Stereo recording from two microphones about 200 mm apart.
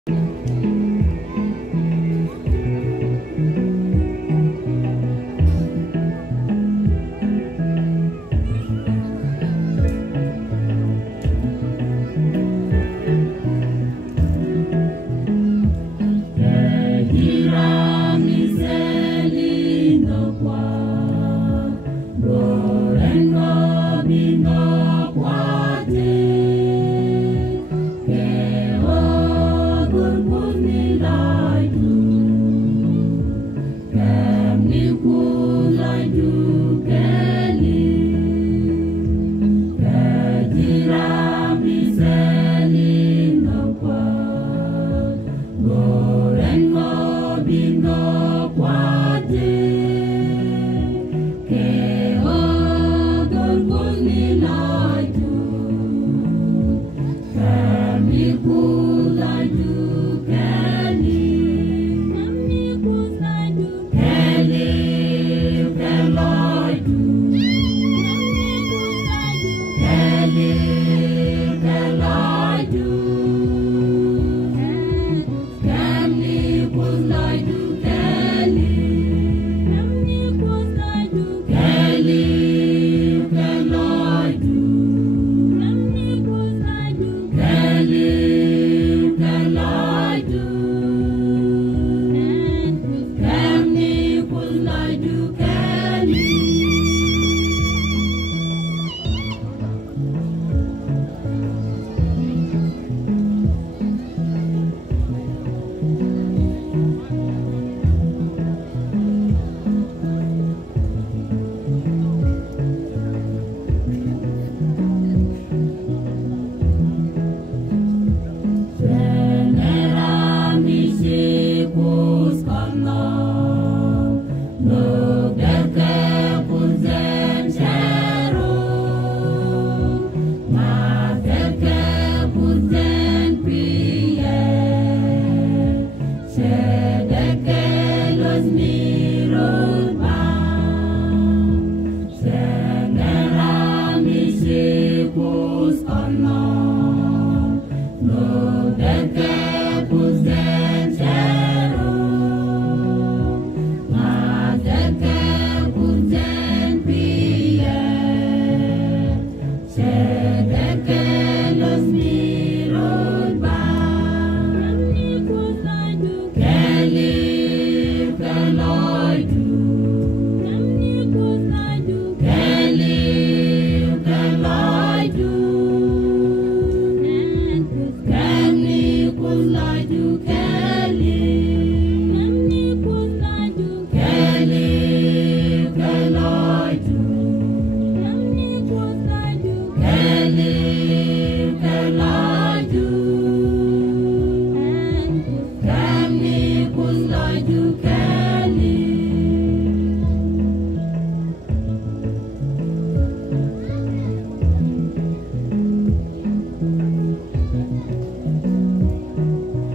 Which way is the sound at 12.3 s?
50° right (ahead or behind).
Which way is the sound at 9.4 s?
50° right (ahead or behind).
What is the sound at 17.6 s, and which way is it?
Music, centre (ahead or behind).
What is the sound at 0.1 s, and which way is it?
Music, 50° right (ahead or behind).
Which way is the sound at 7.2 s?
50° right (ahead or behind).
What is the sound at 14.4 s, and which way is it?
Music, 50° right (ahead or behind).